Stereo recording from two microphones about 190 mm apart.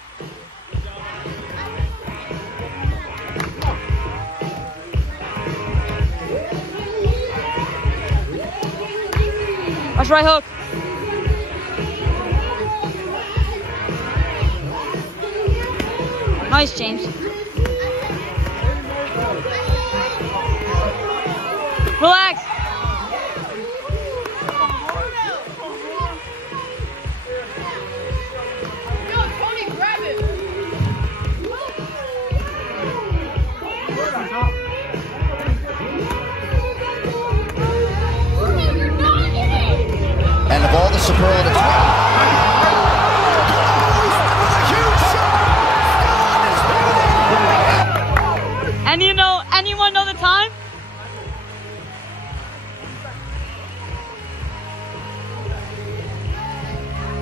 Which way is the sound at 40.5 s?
Centre (ahead or behind).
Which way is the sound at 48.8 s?
5° right (ahead or behind).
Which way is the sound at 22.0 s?
5° right (ahead or behind).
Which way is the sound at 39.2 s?
Centre (ahead or behind).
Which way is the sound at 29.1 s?
55° right (ahead or behind).